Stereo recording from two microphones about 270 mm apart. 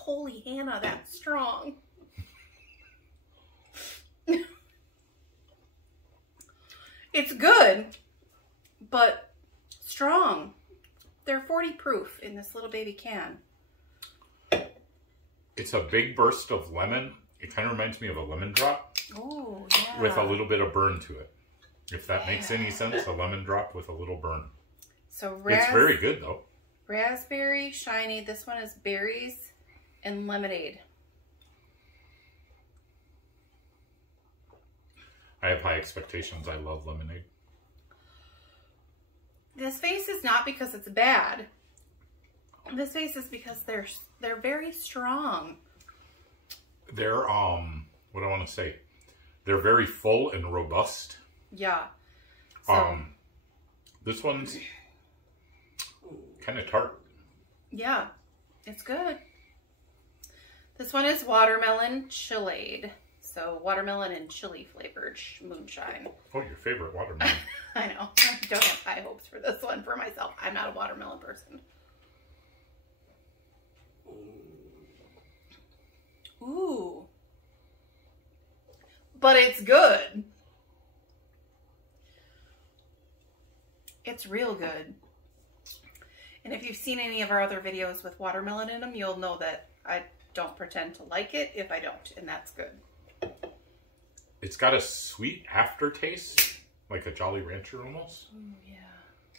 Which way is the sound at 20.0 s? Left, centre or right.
Centre.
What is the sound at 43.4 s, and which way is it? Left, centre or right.
Speech, centre.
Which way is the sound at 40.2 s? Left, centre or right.
Centre.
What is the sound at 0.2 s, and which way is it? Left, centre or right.
Speech, centre.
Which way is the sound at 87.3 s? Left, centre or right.
Centre.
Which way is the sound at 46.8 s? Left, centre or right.
Centre.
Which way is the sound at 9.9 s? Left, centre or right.
Centre.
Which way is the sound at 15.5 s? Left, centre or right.
Centre.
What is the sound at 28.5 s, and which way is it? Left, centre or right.
A woman's voice, centre.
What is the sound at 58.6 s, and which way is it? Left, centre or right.
Speech, centre.